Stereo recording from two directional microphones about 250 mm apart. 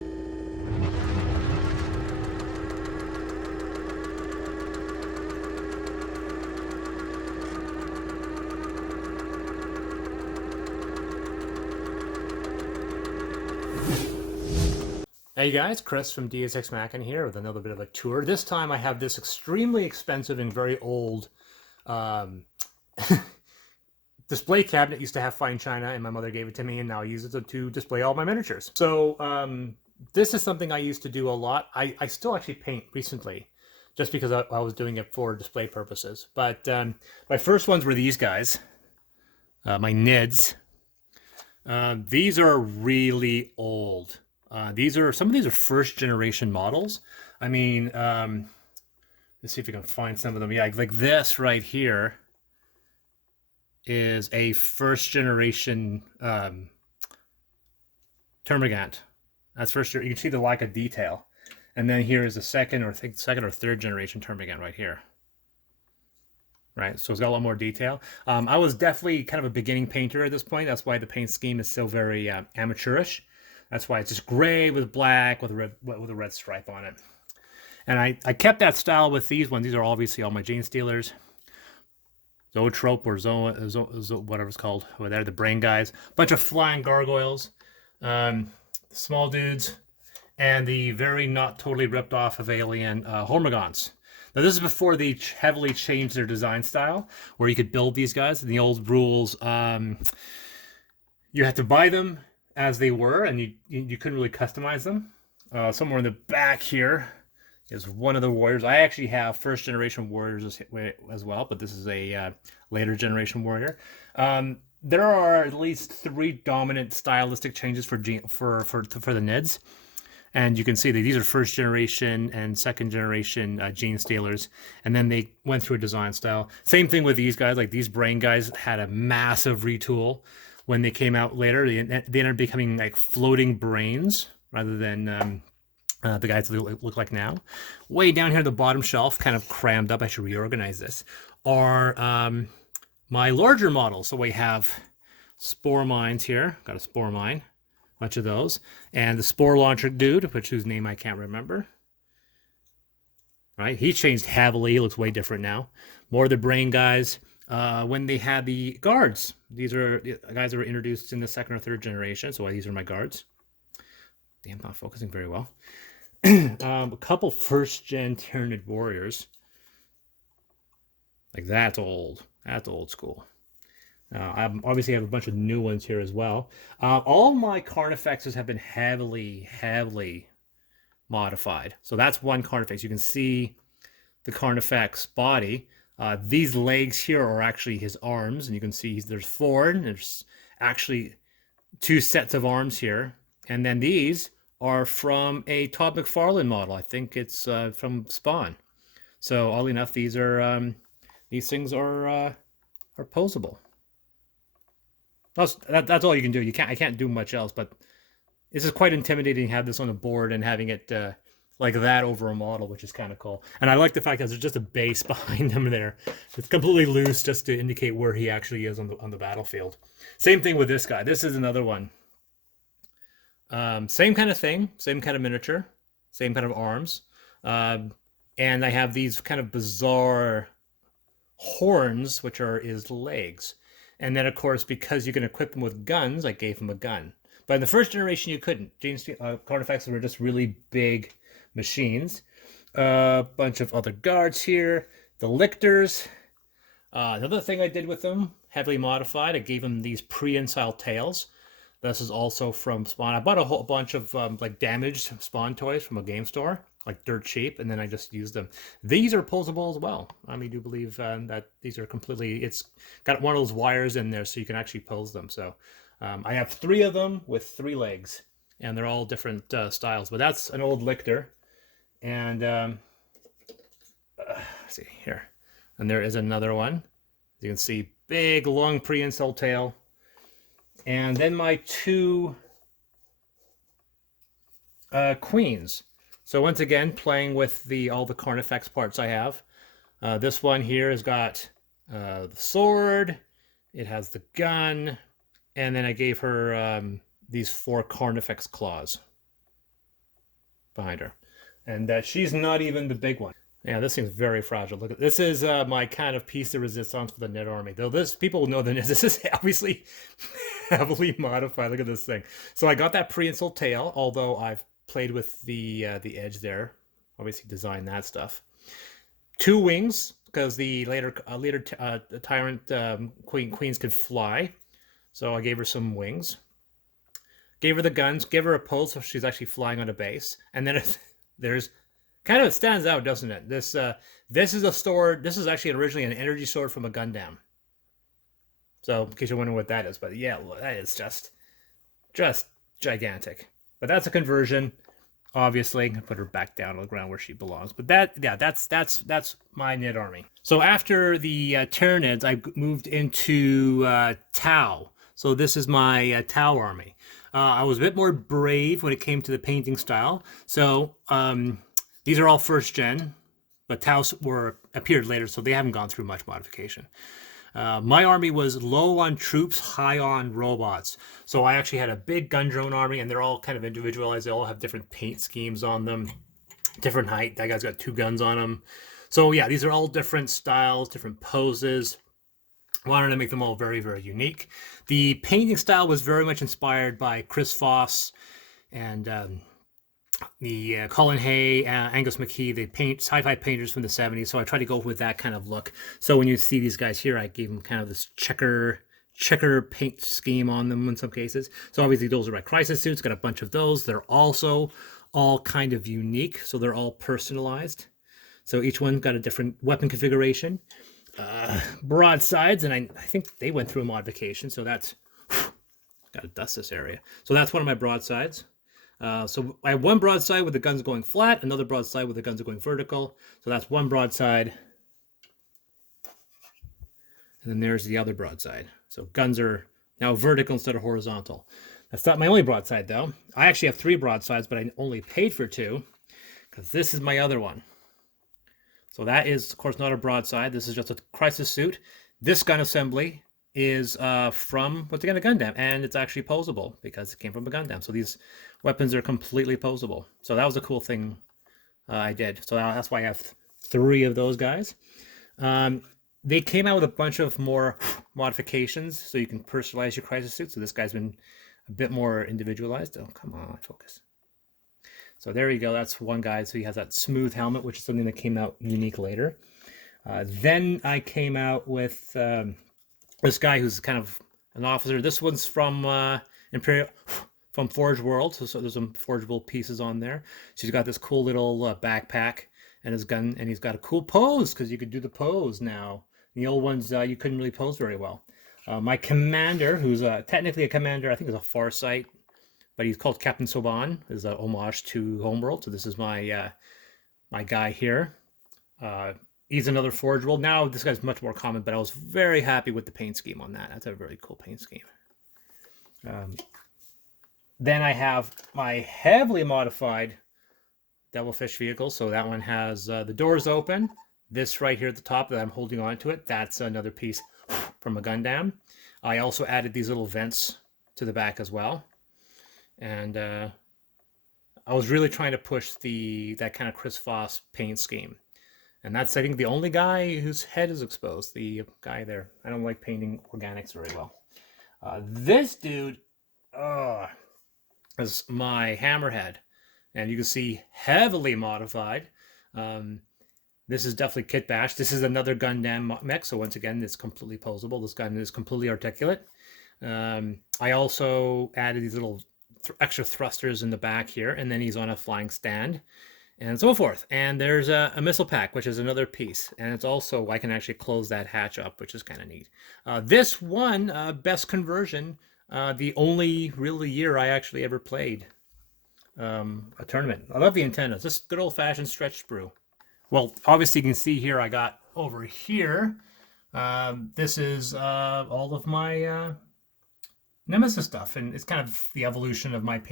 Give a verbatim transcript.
Hey guys, Chris from Deus Ex Machina here with another bit of a tour. This time I have this extremely expensive and very old um, display cabinet. Used to have fine china and my mother gave it to me, and now I use it to, to display all my miniatures. So um, this is something I used to do a lot. I, I still actually paint recently just because I, I was doing it for display purposes. But um, my first ones were these guys, uh, my N I Ds. Uh, these are really old. Uh, these are, some of these are first generation models. I mean, um, let's see if we can find some of them. Yeah, like this right here is a first generation um, Termagant. That's first, you can see the lack of detail. And then here is a second or I think second or third generation Termagant right here. Right, so it's got a lot more detail. Um, I was definitely kind of a beginning painter at this point. That's why the paint scheme is still very uh, amateurish. That's why it's just gray with black with a red, with a red stripe on it. And I, I kept that style with these ones. These are obviously all my Genestealers. Zoetrope or Zo, Zo, Zo whatever it's called. Over there, the brain guys. Bunch of flying gargoyles. Um, small dudes. And the very not totally ripped off of Alien uh, Hormagaunts. Now this is before they heavily changed their design style, where you could build these guys. In the old rules, um, you had to buy them as they were, and you you couldn't really customize them. Uh, somewhere in the back here is one of the warriors. I actually have first generation warriors as, as well, but this is a uh, later generation warrior. Um, there are at least three dominant stylistic changes for for for for the N I Ds, and you can see that these are first generation and second generation uh, Genestealers, and then they went through a design style. Same thing with these guys. Like these brain guys had a massive retool. When they came out later, they, they ended up becoming like floating brains rather than um, uh, the guys that look, look like now. Way down here at the bottom shelf, kind of crammed up, I should reorganize this, are um, my larger models. So we have Spore Mines here, got a Spore Mine, bunch of those, and the Spore Launcher dude, which whose name I can't remember. Right, he changed heavily, he looks way different now. More of the brain guys. Uh, when they had the guards, these are the guys that were introduced in the second or third generation. So these are my guards. Damn, not focusing very well. um, a couple first gen Tyranid warriors. Like that's old. That's old school. Uh, I obviously have a bunch of new ones here as well. Uh, all my Carnifexes have been heavily, heavily modified. So that's one Carnifex. You can see the Carnifex body. Uh, these legs here are actually his arms, and you can see there's four, and there's actually two sets of arms here. And then these are from a Todd McFarlane model. I think it's uh, from Spawn. So oddly enough, these are um, these things are uh, are posable. That's that, that's all you can do. You can't I can't do much else. But this is quite intimidating to have this on a board and having it. Uh, like that over a model, which is kind of cool. And I like the fact that there's just a base behind him there. It's completely loose just to indicate where he actually is on the on the battlefield. Same thing with this guy. This is another one. Um, same kind of thing, same kind of miniature, same kind of arms. Um, and I have these kind of bizarre horns, which are his legs. And then, of course, because you can equip them with guns, I gave him a gun. But in the first generation, you couldn't. James, uh, Carnifexes were just really big machines. A uh, bunch of other guards here. The Lictors. Uh, another thing I did with them, heavily modified, I gave them these prehensile tails. This is also from Spawn. I bought a whole bunch of um, like damaged Spawn toys from a game store, like dirt cheap, and then I just used them. These are posable as well. I mean, I do believe um, that these are completely, it's got one of those wires in there so you can actually pose them. So um, I have three of them with three legs, and they're all different uh, styles. But that's an old Lictor. And um, uh, let's see here. And there is another one. You can see big, long prehensile tail. And then my two uh, queens. So once again, playing with the all the Carnifex parts I have. Uh, this one here has got uh, the sword. It has the gun. And then I gave her um, these four Carnifex claws. behind her. And that she's not even the big one. Yeah, this thing's very fragile. Look at this is uh, my kind of piece de resistance for the Knit Army. Though this people know that this is obviously heavily modified. Look at this thing. So I got that pre-installed tail, although I've played with the uh, the edge there. Obviously designed that stuff. Two wings because the later uh, later uh, Tyrant um, queen queens could fly. So I gave her some wings. Gave her the guns. Gave her a pulse so she's actually flying on a base. And then it, there's kind of stands out, doesn't it? This uh, this is a sword. This is actually originally an energy sword from a Gundam. So in case you're wondering what that is, but yeah, that is just just gigantic. But that's a conversion. Obviously, I put her back down on the ground where she belongs. But that, yeah, that's that's that's my Knit Army. So after the uh, Tyranids, I moved into uh, Tau. So this is my uh, Tau army. Uh, I was a bit more brave when it came to the painting style. So um, these are all first gen, but Taus were appeared later, so they haven't gone through much modification. Uh, my army was low on troops, high on robots. So I actually had a big gun drone army, and they're all kind of individualized. They all have different paint schemes on them, different height. That guy's got two guns on him. So yeah, these are all different styles, different poses. Wanted to make them all very, very unique. The painting style was very much inspired by Chris Foss and um, the uh, Colin Hay, uh, Angus McKee, the paint sci-fi painters from the seventies. So I tried to go with that kind of look. So when you see these guys here, I gave them kind of this checker checker paint scheme on them in some cases. So obviously those are my crisis suits. Got a bunch of those. They're also all kind of unique. So they're all personalized. So each one's got a different weapon configuration. Uh, broadsides, and I, I think they went through a modification. So that's got to dust this area. So that's one of my broadsides. Uh, so I have one broadside with the guns going flat, another broadside with the guns going vertical. So that's one broadside. And then there's the other broadside. So guns are now vertical instead of horizontal. That's not my only broadside though. I actually have three broadsides, but I only paid for two because this is my other one. So that is, of course, not a broadside. This is just a crisis suit. This gun assembly is uh, from, what's again, a Gundam, and it's actually posable because it came from a Gundam. So these weapons are completely posable. So that was a cool thing uh, I did. So that's why I have three of those guys. Um, they came out with a bunch of more modifications, so you can personalize your crisis suit. So this guy's been a bit more individualized. Oh, come on, focus. So there you go. That's one guy. So he has that smooth helmet, which is something that came out unique later. Uh, then I came out with um, this guy who's kind of an officer. This one's from uh, Imperial, from Forge World. So, so there's some forgeable pieces on there. So he's got this cool little uh, backpack and his gun, and he's got a cool pose because you could do the pose now. The old ones uh, you couldn't really pose very well. Uh, my commander, who's uh, technically a commander, I think is a Farsight. But he's called Captain Soban, is a homage to Homeworld. So this is my uh, my guy here. Uh, he's another Forge World. Now this guy's much more common, but I was very happy with the paint scheme on that. That's a very cool paint scheme. Um, then I have my heavily modified Devilfish vehicle. So that one has uh, the doors open. This right here at the top that I'm holding on to it, that's another piece from a Gundam. I also added these little vents to the back as well. And uh, I was really trying to push the that kind of Chris Foss paint scheme. And that's, I think, the only guy whose head is exposed, the guy there. I don't like painting organics very well. Uh, this dude uh, is my Hammerhead. And you can see heavily modified. Um, this is definitely Kit Bash. This is another Gundam mech. So once again, it's completely posable. This gun is completely articulate. Um, I also added these little th extra thrusters in the back here, and then he's on a flying stand and so forth. And there's a, a missile pack, which is another piece, and it's also, I can actually close that hatch up, which is kind of neat. Uh, this one, uh, best conversion, uh, the only really year I actually ever played um, a tournament. I love the antennas, just good old-fashioned stretch sprue. Well, obviously you can see here I got over here, um, this is uh, all of my uh, Nemesis stuff, and it's kind of the evolution of my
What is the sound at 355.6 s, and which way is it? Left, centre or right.
Speech, left.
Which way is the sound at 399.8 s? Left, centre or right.
Left.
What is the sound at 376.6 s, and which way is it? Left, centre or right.
Tick-tock, left.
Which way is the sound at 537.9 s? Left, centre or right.
Left.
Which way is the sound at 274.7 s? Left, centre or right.
Left.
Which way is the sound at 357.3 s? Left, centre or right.
Left.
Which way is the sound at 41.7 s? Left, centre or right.
Left.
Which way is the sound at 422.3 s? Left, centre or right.
Left.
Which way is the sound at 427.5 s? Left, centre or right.
Left.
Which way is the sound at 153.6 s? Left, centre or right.
Left.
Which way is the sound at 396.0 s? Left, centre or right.
Left.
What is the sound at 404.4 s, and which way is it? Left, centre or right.
Speech, left.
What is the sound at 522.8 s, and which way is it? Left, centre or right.
Speech, left.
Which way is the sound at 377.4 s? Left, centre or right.
Left.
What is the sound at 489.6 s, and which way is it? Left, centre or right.
Speech, left.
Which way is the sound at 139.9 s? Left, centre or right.
Left.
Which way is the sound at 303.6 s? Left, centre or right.
Left.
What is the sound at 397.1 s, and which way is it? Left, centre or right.
Speech, left.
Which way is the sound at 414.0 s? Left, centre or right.
Left.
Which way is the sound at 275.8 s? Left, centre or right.
Left.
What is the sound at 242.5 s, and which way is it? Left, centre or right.
Speech, left.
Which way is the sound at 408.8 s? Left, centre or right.
Left.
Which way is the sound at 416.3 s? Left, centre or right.
Left.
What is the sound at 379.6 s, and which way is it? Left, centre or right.
Speech, left.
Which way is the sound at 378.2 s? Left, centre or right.
Left.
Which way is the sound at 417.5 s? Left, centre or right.
Left.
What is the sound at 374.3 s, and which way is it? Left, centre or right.
Speech, left.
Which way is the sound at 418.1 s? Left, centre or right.
Left.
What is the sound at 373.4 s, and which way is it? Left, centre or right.
Speech, left.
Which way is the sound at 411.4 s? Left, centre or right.
Left.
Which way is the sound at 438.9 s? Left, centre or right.
Left.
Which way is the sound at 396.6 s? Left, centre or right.
Left.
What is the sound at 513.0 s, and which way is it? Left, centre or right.
Speech, left.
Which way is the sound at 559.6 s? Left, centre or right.
Left.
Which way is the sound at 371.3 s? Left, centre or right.
Left.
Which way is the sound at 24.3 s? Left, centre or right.
Centre.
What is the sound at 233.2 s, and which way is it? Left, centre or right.
Speech, left.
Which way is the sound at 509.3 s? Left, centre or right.
Left.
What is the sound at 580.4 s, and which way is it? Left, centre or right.
Speech, left.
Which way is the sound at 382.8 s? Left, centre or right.
Left.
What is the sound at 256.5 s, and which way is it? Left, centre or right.
Speech, left.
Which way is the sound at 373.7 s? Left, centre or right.
Left.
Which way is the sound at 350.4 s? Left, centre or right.
Left.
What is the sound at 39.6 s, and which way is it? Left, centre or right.
Speech, left.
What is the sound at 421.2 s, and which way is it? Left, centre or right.
Speech, left.